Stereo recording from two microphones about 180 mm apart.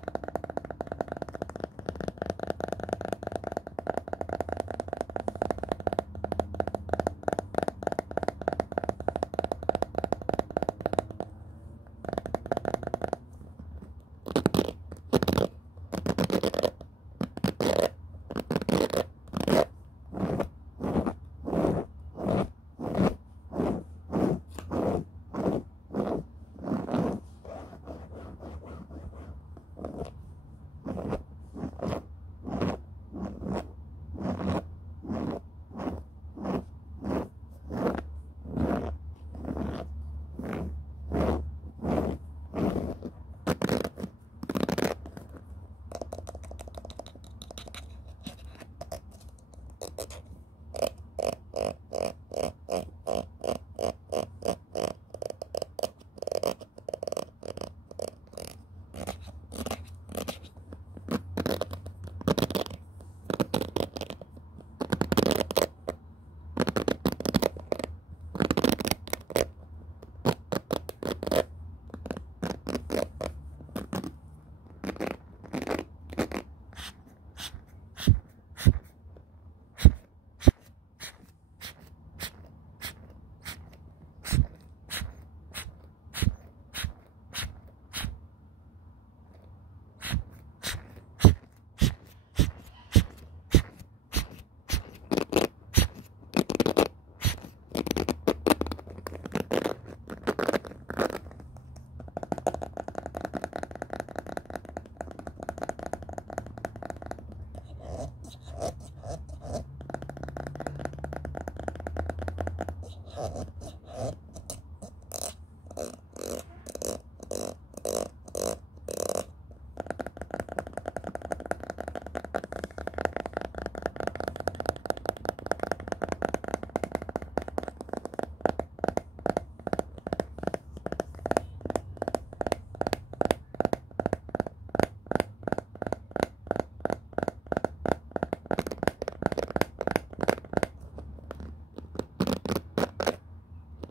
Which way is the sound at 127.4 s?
15° right (ahead or behind).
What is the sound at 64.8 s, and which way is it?
Shuffling cards, 25° right (ahead or behind).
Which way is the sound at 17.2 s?
15° right (ahead or behind).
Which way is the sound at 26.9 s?
Centre (ahead or behind).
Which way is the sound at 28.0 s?
25° left (ahead or behind).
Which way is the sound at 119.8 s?
Centre (ahead or behind).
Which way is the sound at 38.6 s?
Centre (ahead or behind).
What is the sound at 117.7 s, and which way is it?
Beatboxing, centre (ahead or behind).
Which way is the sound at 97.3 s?
30° left (ahead or behind).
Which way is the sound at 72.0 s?
10° right (ahead or behind).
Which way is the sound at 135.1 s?
10° right (ahead or behind).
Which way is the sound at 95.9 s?
30° left (ahead or behind).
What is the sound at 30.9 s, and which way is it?
Zipper, 5° right (ahead or behind).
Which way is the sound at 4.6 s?
20° right (ahead or behind).